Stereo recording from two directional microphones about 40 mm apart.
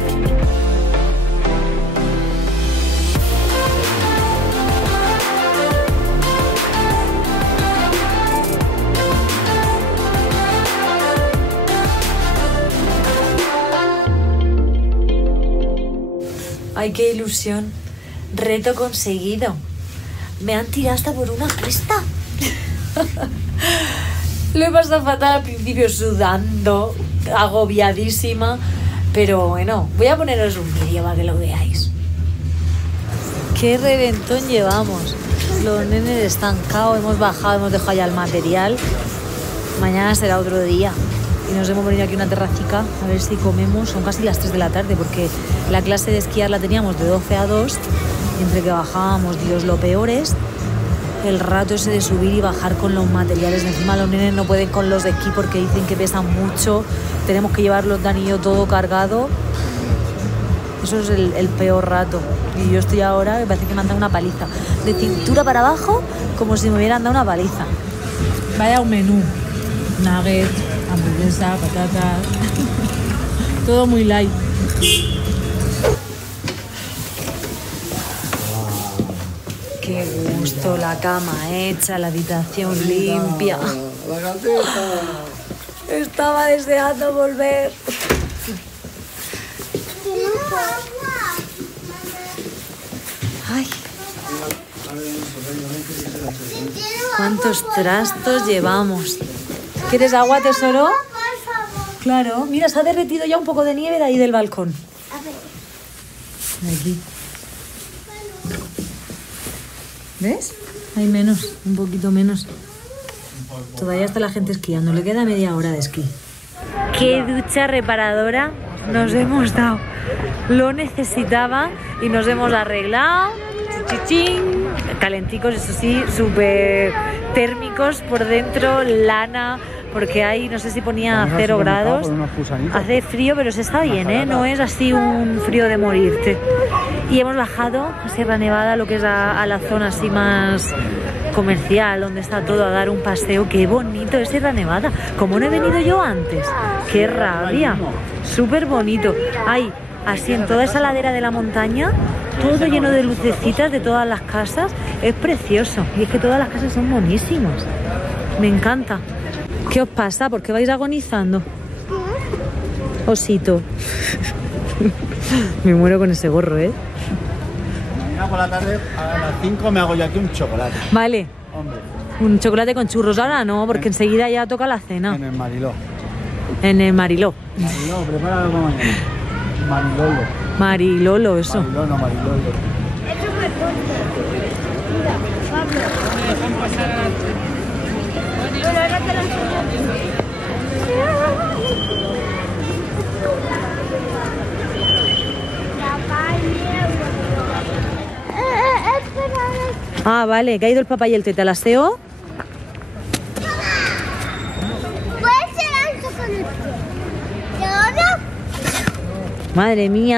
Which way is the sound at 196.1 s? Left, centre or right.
Centre.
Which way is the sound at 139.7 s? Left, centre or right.
Centre.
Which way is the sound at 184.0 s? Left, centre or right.
Right.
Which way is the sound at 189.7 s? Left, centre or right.
Right.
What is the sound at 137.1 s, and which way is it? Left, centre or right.
Speech, centre.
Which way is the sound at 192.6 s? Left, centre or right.
Right.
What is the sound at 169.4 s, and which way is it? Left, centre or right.
Speech, centre.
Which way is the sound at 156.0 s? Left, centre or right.
Right.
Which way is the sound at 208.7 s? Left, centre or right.
Centre.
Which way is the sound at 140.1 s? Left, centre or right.
Centre.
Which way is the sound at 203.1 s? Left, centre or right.
Centre.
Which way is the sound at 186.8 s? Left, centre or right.
Right.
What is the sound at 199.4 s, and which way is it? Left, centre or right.
Speech, centre.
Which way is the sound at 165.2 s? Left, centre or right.
Centre.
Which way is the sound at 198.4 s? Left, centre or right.
Centre.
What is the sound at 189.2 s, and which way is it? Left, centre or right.
Chatter, right.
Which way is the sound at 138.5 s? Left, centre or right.
Right.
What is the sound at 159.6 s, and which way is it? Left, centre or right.
Speech, centre.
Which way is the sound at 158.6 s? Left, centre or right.
Centre.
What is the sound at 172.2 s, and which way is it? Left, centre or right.
Speech, centre.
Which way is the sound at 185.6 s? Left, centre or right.
Left.